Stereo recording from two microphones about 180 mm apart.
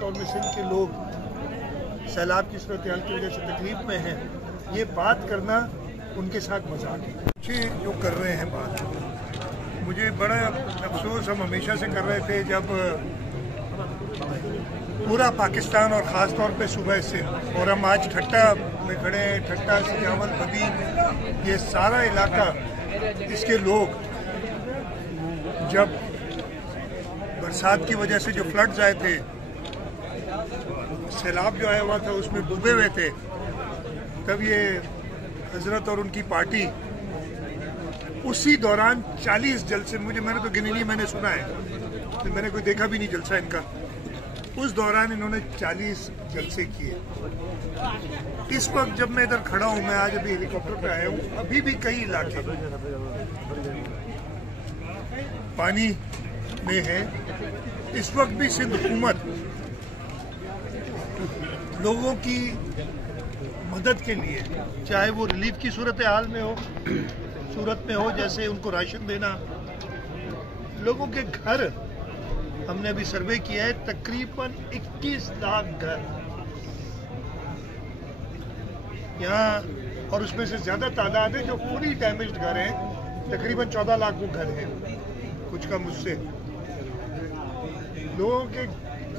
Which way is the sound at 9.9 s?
10° left (ahead or behind).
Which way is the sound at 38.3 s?
10° left (ahead or behind).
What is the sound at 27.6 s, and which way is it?
Speech, 10° left (ahead or behind).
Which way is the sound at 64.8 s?
Centre (ahead or behind).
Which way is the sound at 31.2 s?
10° left (ahead or behind).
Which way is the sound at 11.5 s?
10° left (ahead or behind).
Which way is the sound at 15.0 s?
10° left (ahead or behind).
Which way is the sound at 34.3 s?
10° left (ahead or behind).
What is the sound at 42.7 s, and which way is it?
Speech, 5° left (ahead or behind).